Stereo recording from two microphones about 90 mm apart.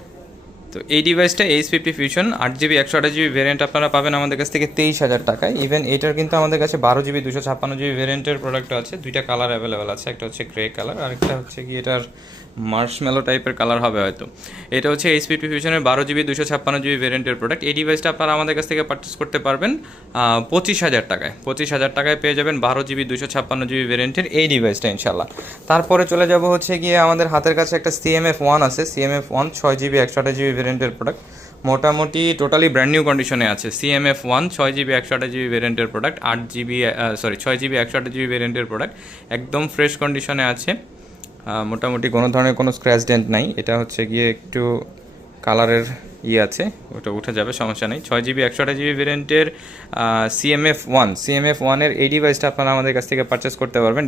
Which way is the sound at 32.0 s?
65° right (ahead or behind).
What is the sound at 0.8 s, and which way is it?
Speech, 5° right (ahead or behind).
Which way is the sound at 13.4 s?
10° right (ahead or behind).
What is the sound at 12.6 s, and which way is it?
Speech, 90° right.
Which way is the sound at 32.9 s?
5° right (ahead or behind).